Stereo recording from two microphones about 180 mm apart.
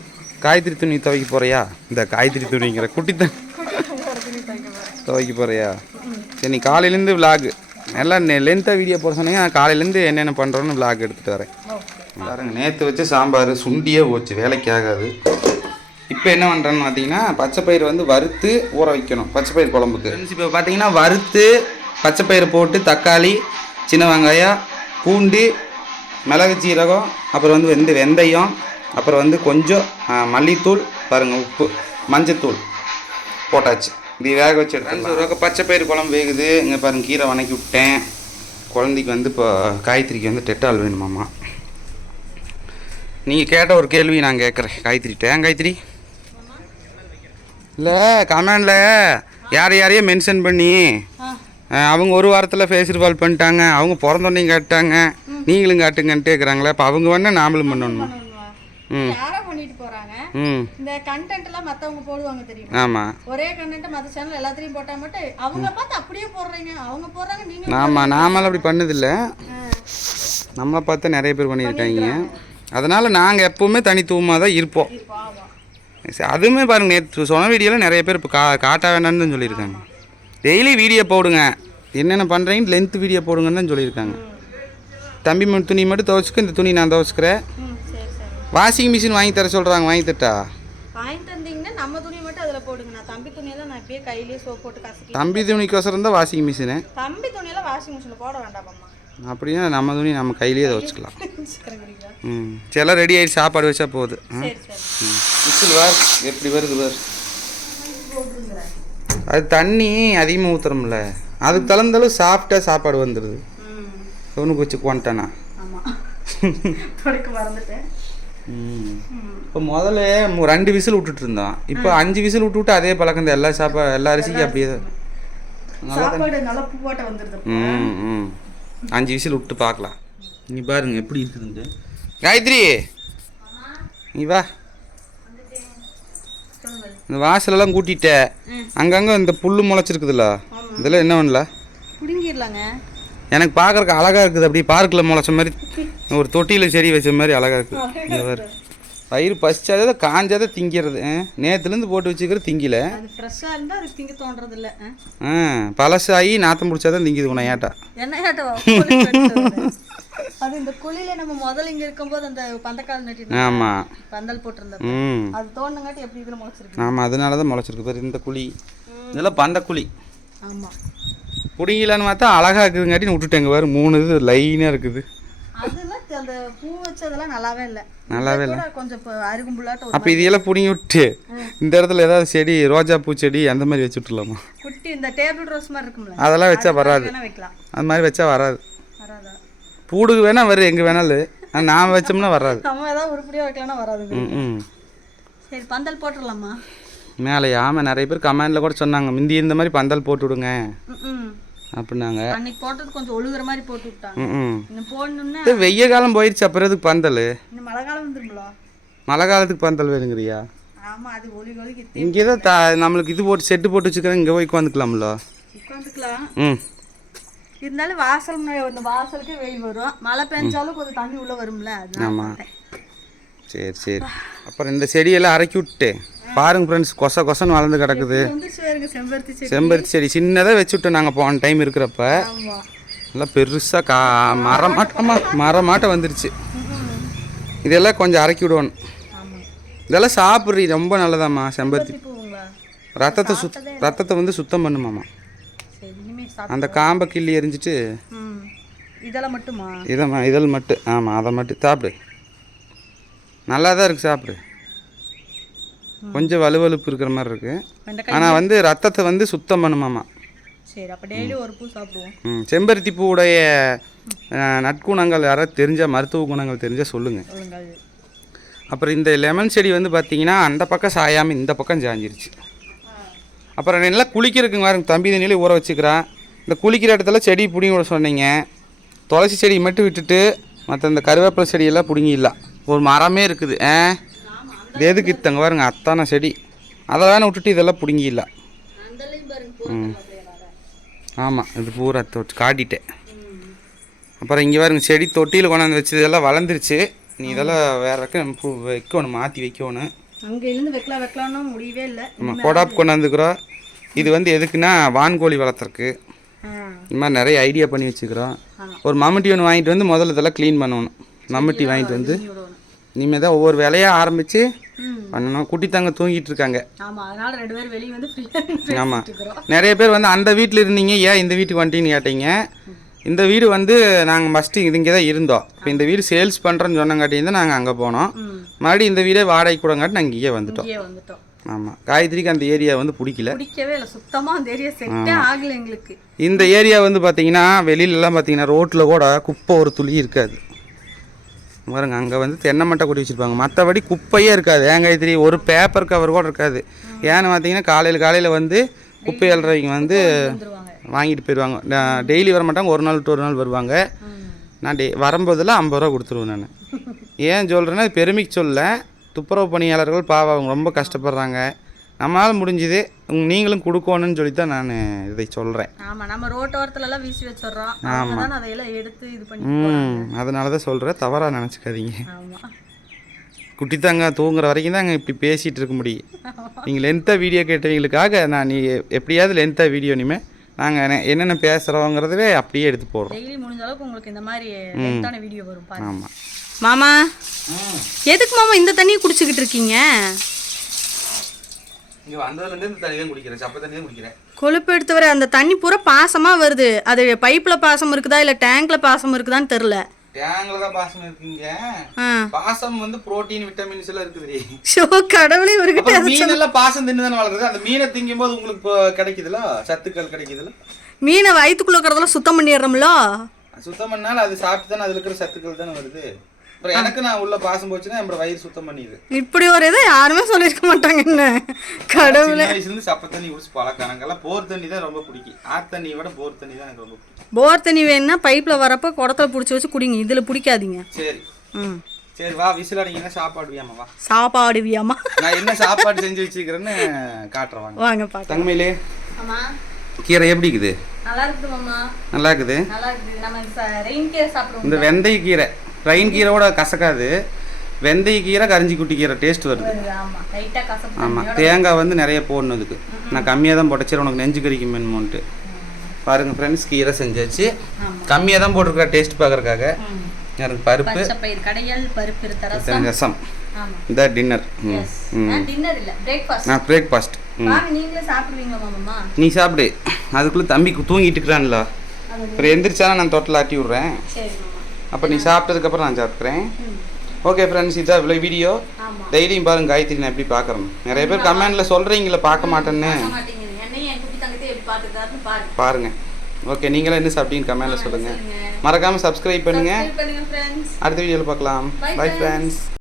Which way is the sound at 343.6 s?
10° right (ahead or behind).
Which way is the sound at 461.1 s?
65° right (ahead or behind).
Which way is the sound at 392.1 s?
5° right (ahead or behind).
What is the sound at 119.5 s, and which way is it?
Speech, 25° right (ahead or behind).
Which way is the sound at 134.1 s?
5° right (ahead or behind).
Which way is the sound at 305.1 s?
5° right (ahead or behind).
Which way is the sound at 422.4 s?
5° right (ahead or behind).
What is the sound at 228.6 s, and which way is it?
Speech, 45° left (ahead or behind).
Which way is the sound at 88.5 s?
Centre (ahead or behind).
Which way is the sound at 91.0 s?
Centre (ahead or behind).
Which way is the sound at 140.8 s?
Centre (ahead or behind).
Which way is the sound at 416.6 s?
5° right (ahead or behind).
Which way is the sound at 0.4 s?
5° left (ahead or behind).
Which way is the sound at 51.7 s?
5° left (ahead or behind).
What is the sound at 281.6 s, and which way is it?
Speech, 5° left (ahead or behind).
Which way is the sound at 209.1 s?
5° right (ahead or behind).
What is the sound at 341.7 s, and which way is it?
Speech, 5° right (ahead or behind).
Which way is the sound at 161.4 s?
15° right (ahead or behind).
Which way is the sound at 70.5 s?
20° right (ahead or behind).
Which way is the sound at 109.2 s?
10° right (ahead or behind).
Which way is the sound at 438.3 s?
10° right (ahead or behind).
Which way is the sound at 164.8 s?
5° left (ahead or behind).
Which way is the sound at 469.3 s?
5° left (ahead or behind).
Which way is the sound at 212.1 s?
20° right (ahead or behind).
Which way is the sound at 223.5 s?
15° right (ahead or behind).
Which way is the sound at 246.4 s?
Centre (ahead or behind).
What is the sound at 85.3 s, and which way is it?
Speech, centre (ahead or behind).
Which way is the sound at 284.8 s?
10° right (ahead or behind).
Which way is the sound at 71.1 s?
Centre (ahead or behind).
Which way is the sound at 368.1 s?
10° right (ahead or behind).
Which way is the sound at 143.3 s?
Centre (ahead or behind).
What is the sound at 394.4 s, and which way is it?
Speech, centre (ahead or behind).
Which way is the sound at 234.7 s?
5° left (ahead or behind).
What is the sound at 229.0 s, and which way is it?
A man's voice, 70° left (ahead or behind).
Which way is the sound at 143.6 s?
10° left (ahead or behind).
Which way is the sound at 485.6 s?
5° right (ahead or behind).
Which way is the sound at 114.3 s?
20° right (ahead or behind).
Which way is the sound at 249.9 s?
15° right (ahead or behind).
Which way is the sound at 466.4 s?
5° right (ahead or behind).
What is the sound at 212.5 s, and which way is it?
Speech, 5° left (ahead or behind).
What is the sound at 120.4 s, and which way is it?
A man's voice, 10° right (ahead or behind).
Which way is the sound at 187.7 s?
Centre (ahead or behind).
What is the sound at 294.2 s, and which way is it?
Speech, 5° right (ahead or behind).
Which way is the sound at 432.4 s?
10° right (ahead or behind).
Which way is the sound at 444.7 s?
10° right (ahead or behind).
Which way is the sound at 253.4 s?
5° left (ahead or behind).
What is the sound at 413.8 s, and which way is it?
A man's voice, 5° right (ahead or behind).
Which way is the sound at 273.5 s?
Centre (ahead or behind).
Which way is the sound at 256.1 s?
5° left (ahead or behind).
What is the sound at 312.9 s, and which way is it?
Speech, 30° left (ahead or behind).